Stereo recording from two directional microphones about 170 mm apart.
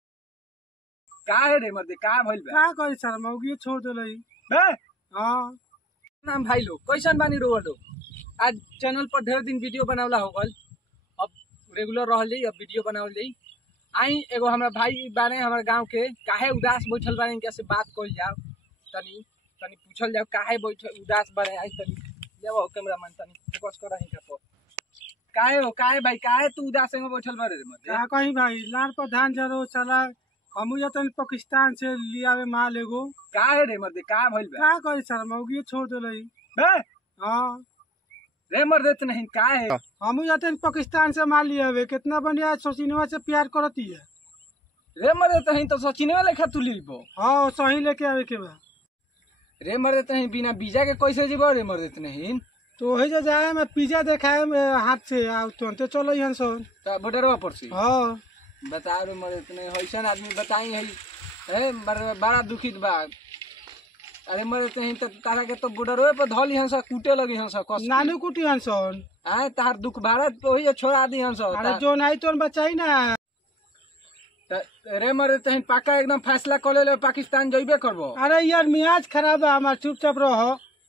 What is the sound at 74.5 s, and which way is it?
A man's voice, 35° left (ahead or behind).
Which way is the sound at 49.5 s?
35° left (ahead or behind).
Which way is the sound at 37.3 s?
10° left (ahead or behind).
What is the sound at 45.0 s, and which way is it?
A man's voice, 30° left (ahead or behind).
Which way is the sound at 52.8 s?
20° left (ahead or behind).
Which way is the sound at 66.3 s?
35° left (ahead or behind).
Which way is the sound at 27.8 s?
10° left (ahead or behind).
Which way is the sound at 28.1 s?
30° left (ahead or behind).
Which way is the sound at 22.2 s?
15° left (ahead or behind).